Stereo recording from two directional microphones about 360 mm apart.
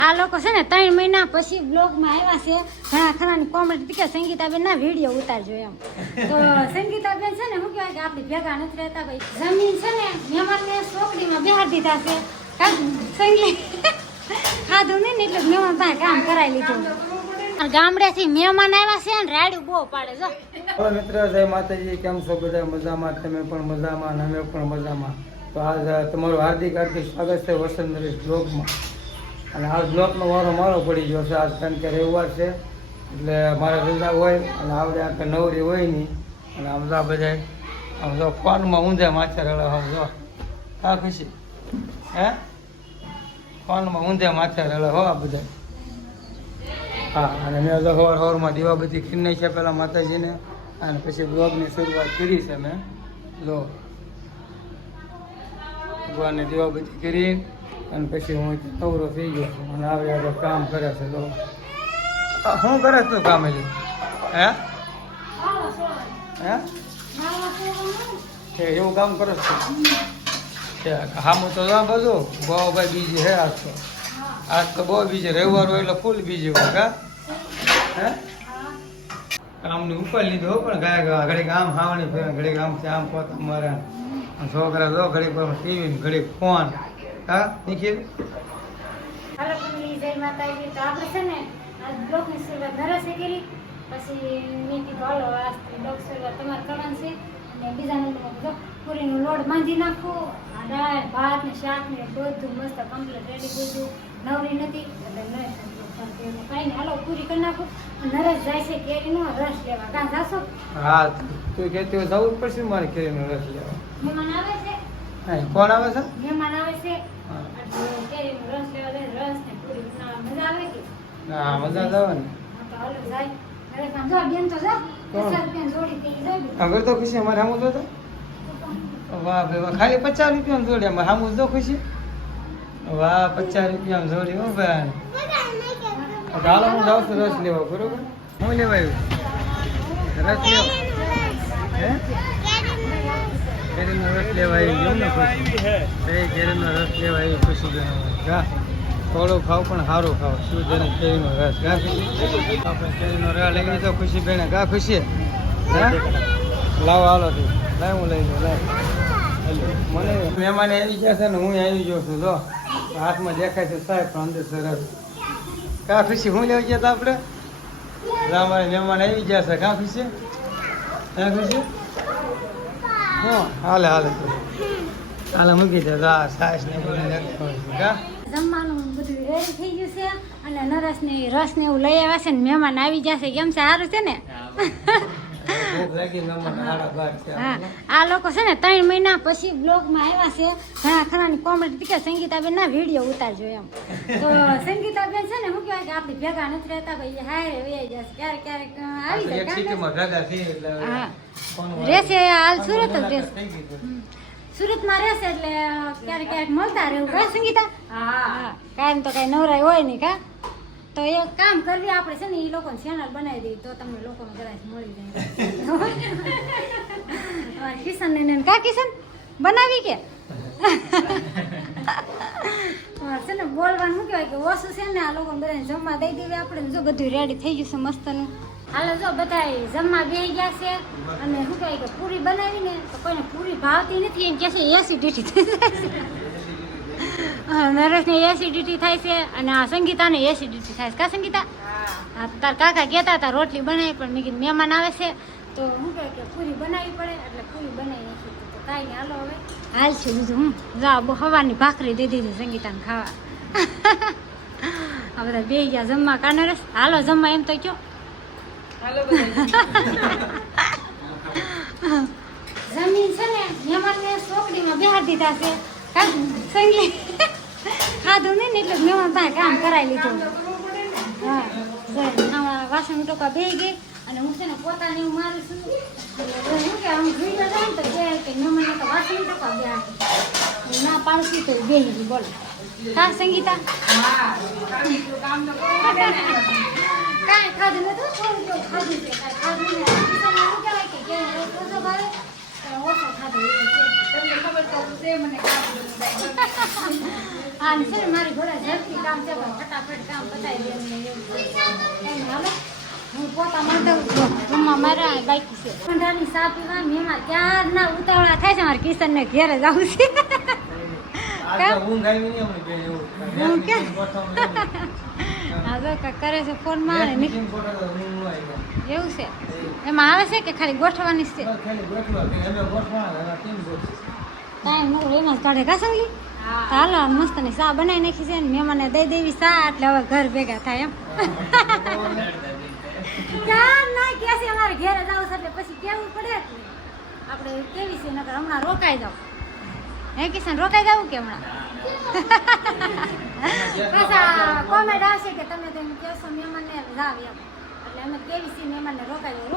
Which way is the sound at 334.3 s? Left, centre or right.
Centre.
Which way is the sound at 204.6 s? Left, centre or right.
Left.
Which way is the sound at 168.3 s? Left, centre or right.
Centre.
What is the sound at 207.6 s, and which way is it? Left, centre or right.
A woman's voice, centre.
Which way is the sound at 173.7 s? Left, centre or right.
Centre.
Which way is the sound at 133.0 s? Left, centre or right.
Centre.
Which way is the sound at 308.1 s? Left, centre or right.
Left.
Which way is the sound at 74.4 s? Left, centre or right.
Centre.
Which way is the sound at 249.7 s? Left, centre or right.
Left.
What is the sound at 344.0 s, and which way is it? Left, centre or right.
A woman's voice, left.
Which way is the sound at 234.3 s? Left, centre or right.
Centre.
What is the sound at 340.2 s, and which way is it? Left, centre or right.
A woman's voice, centre.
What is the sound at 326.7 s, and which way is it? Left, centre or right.
A woman's voice, centre.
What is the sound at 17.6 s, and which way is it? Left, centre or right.
A woman's voice, centre.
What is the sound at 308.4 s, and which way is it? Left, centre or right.
A woman's voice, centre.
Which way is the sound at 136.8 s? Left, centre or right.
Centre.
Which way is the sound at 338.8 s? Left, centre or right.
Left.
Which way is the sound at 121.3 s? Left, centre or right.
Centre.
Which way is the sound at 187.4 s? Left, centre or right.
Centre.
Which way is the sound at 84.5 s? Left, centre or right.
Centre.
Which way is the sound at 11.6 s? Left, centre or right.
Centre.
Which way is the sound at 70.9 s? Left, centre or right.
Centre.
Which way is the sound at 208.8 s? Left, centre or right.
Centre.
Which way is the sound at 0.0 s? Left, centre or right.
Centre.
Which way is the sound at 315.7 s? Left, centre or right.
Centre.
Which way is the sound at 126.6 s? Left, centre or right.
Centre.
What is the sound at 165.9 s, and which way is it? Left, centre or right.
A woman's voice, centre.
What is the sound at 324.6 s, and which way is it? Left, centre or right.
Speech, centre.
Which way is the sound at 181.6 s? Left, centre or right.
Centre.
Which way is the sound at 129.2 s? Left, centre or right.
Centre.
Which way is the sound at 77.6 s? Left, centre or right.
Centre.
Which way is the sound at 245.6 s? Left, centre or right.
Centre.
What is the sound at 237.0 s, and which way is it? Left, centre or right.
A woman's voice, centre.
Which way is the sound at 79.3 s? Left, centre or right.
Centre.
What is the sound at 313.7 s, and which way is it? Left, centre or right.
A woman's voice, centre.